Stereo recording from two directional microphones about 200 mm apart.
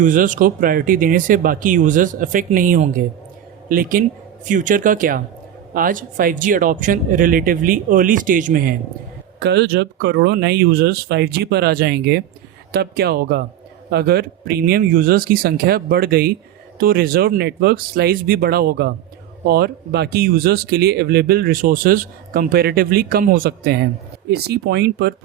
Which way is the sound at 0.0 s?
40° right (ahead or behind).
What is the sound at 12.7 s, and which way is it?
Speech, 55° right (ahead or behind).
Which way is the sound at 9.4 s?
55° right (ahead or behind).